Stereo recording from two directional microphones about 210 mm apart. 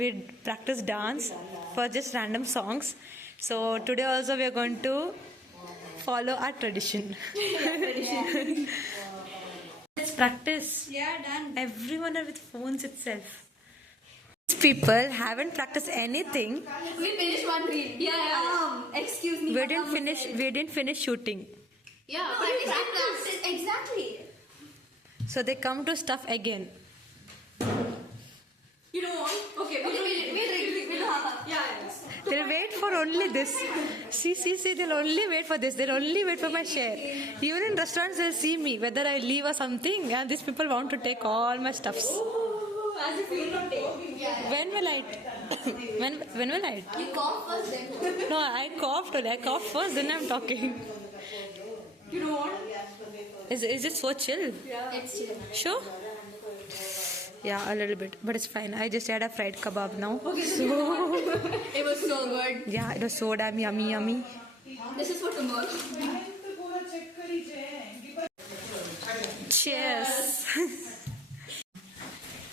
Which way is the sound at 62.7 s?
10° right (ahead or behind).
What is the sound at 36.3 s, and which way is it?
A woman's voice, 15° right (ahead or behind).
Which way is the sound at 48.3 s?
25° right (ahead or behind).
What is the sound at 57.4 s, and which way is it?
A woman's voice, 10° right (ahead or behind).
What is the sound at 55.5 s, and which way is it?
A woman's voice, 25° right (ahead or behind).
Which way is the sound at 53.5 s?
25° right (ahead or behind).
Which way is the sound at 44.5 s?
20° right (ahead or behind).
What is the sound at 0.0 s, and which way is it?
A woman's voice, 15° right (ahead or behind).